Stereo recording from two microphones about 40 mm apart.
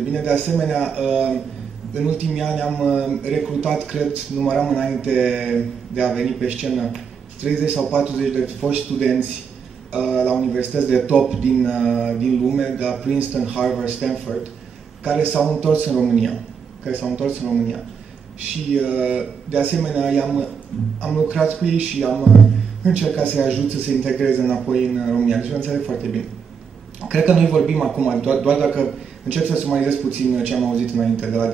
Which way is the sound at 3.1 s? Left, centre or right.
Centre.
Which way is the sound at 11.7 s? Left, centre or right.
Centre.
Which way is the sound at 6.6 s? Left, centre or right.
Centre.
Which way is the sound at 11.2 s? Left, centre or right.
Right.